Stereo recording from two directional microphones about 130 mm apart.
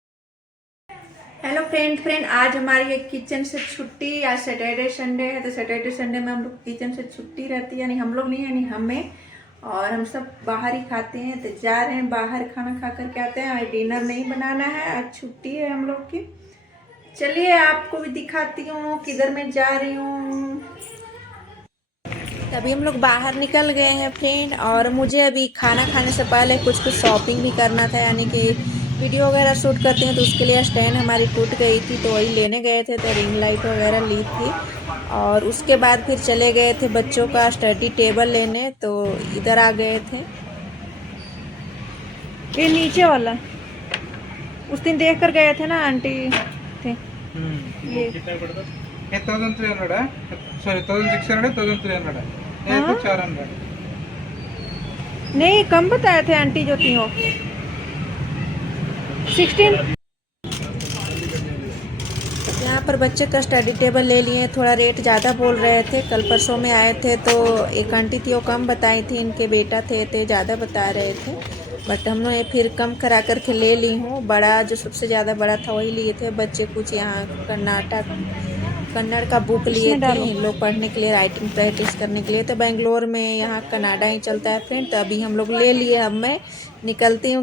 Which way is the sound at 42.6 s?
5° left (ahead or behind).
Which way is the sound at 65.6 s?
30° left (ahead or behind).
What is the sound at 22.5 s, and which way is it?
A woman's voice, 30° left (ahead or behind).